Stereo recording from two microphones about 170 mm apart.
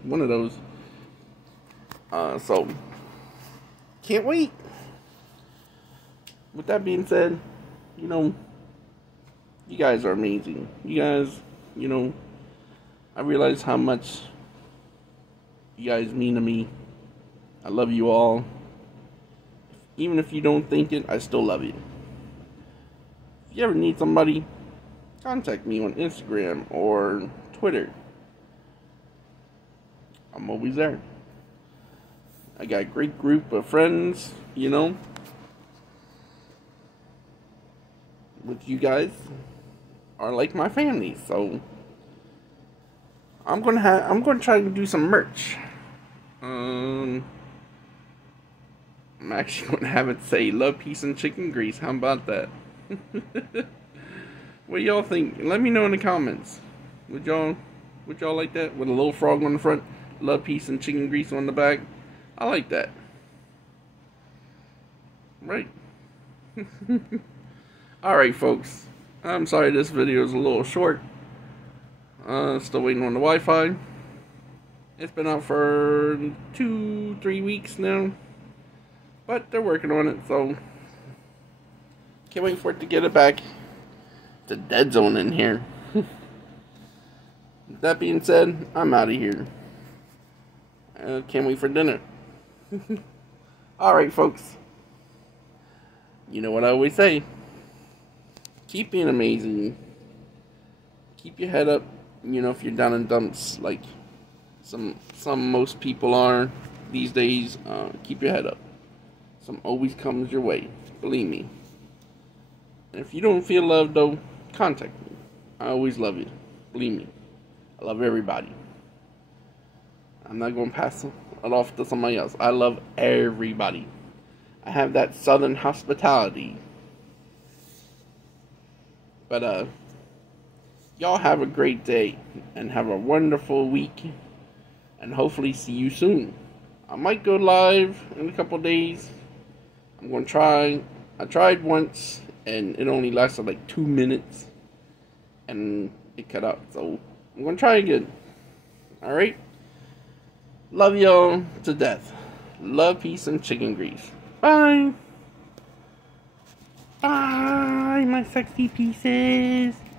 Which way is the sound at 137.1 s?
5° left (ahead or behind).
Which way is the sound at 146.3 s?
5° left (ahead or behind).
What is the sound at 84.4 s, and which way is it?
A man's voice, 10° left (ahead or behind).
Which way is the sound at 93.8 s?
Centre (ahead or behind).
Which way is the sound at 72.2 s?
Centre (ahead or behind).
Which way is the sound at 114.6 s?
Centre (ahead or behind).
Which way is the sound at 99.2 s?
Centre (ahead or behind).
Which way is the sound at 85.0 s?
45° right (ahead or behind).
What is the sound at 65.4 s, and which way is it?
Speech, centre (ahead or behind).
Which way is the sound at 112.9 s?
Centre (ahead or behind).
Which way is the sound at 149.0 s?
Centre (ahead or behind).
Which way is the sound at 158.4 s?
20° left (ahead or behind).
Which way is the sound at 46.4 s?
Centre (ahead or behind).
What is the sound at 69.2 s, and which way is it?
Speech, centre (ahead or behind).